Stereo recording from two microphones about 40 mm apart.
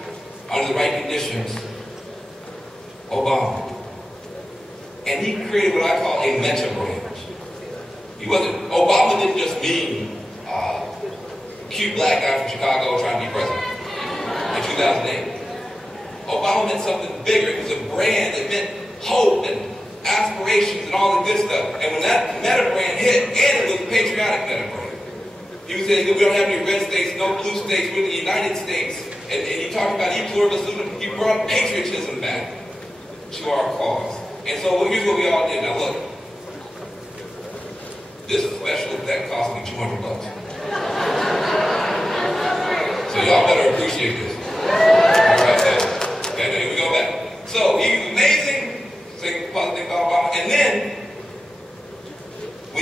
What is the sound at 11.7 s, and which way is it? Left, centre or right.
Music, centre.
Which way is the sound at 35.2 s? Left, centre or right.
Centre.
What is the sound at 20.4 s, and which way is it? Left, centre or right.
A man's voice, centre.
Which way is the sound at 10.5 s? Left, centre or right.
Centre.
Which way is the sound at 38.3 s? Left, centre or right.
Centre.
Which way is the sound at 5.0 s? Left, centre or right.
Centre.